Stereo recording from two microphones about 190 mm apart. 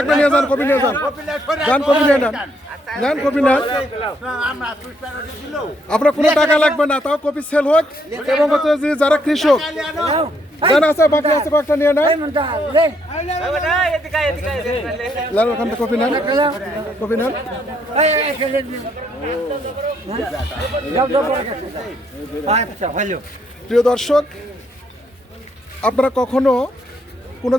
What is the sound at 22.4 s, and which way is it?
Speech, 35° right (ahead or behind).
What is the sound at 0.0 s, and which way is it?
A man's voice, 5° left (ahead or behind).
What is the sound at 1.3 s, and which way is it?
Speech, 5° right (ahead or behind).